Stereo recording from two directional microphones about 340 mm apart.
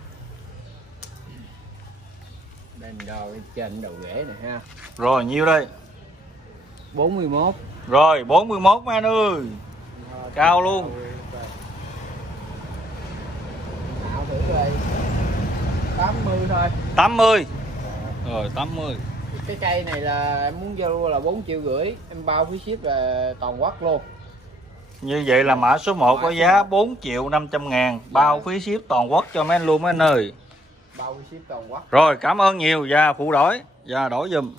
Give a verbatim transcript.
Bên đầu trên đầu rễ này ha. Rồi nhiêu đây? bốn mươi mốt. Rồi bốn mươi mốt anh ơi. Cao luôn. Nào thử đây. tám mươi thôi. tám mươi. Rồi tám mươi. Cái cây này là em muốn giao là bốn triệu rưỡi, em bao phí ship là toàn quốc luôn. Như vậy là mã số một có giá bốn triệu năm trăm ngàn, bao phí ship toàn quốc cho mấy anh luôn mấy anh ơi. Bao phí ship toàn quốc. Rồi cảm ơn nhiều và phụ đổi và đổi giùm.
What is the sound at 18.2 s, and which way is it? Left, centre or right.
Speech, centre.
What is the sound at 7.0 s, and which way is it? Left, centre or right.
Speech, right.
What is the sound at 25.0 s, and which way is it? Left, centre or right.
Speech, centre.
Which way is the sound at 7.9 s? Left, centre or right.
Centre.